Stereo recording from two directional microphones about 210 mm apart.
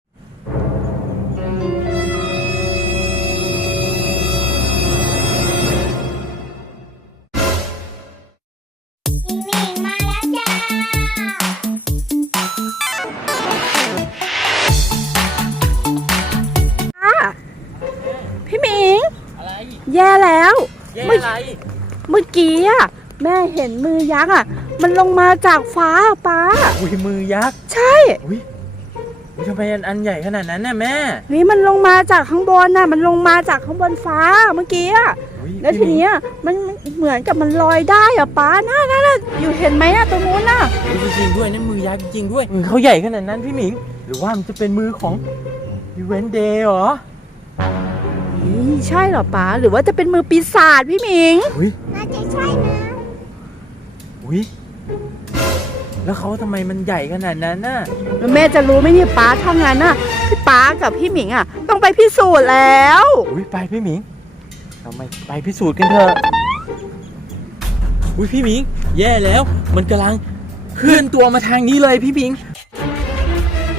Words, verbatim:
แย่แล้วแย่อะไรเมื่อกี้อะแม่เห็นมือยักษ์อะมันลงมาจากฟ้าป้าอุ้ยมือยักษ์ใช่อุ้ยทำไมอันใหญ่ขนาดนั้นน่ะแม่นี่มันลงมาจากข้างบนน่ะมันลงมาจากข้างบนฟ้าเมื่อกี้อะแล้วทีนี้มันเหมือนกับมันลอยได้อะป้าน่าน่าอยู่เห็นไหมอะตรงนู้นน่ะจริงด้วยนะมือยักษ์จริงด้วยมือเขาใหญ่ขนาดนั้นพี่หมิงหรือว่ามันจะเป็นมือของอีเวนต์เดย์เหรอใช่เหรอป้าหรือว่าจะเป็นมือปีศาจพี่หมิงน่าจะใช่นะอุ้ยแล้วเขาทำไมมันใหญ่ขนาดนั้นน่ะแม่จะรู้ไหมเนี่ยป้าถ้างั้นน่ะพี่ป้ากับพี่หมิงอ่ะต้องไปพิสูจน์แล้วอุ้ยไปพี่หมิงเราไปไปพิสูจน์กันเถอะอุ้ยพี่หมิงแย่แล้วมันกำลังเคลื่อนตัวมาทางนี้เลยพี่หมิง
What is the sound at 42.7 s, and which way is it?
Speech, centre (ahead or behind).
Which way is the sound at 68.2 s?
35° right (ahead or behind).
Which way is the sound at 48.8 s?
Centre (ahead or behind).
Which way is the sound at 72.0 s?
Centre (ahead or behind).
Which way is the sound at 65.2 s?
Centre (ahead or behind).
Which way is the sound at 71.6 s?
20° right (ahead or behind).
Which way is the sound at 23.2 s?
15° right (ahead or behind).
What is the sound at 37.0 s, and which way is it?
Speech, 10° right (ahead or behind).